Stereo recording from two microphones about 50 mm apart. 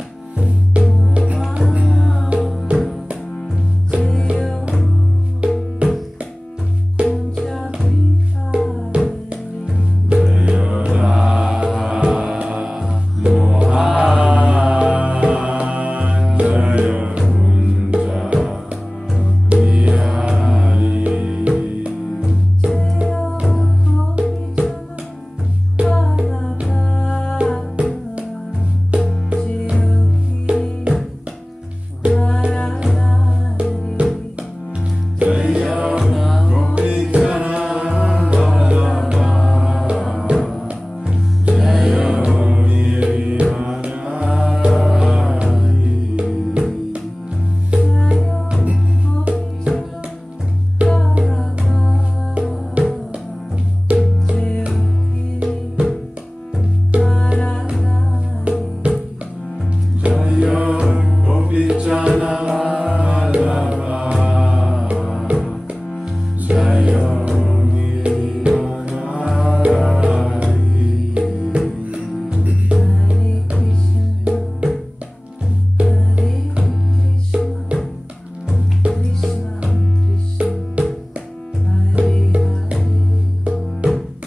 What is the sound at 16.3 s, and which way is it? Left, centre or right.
Music, right.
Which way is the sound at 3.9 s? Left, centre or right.
Right.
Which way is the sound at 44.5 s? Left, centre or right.
Right.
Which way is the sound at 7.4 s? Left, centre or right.
Centre.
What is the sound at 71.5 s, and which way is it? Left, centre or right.
Music, right.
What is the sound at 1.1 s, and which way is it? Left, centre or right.
Music, right.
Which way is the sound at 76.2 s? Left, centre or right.
Centre.